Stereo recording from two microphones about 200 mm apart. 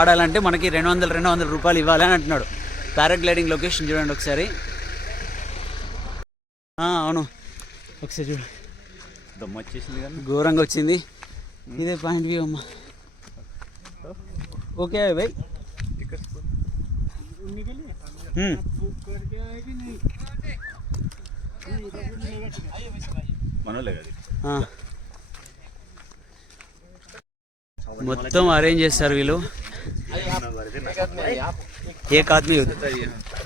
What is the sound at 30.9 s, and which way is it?
Speech, 15° right (ahead or behind).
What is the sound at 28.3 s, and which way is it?
Speech, 5° right (ahead or behind).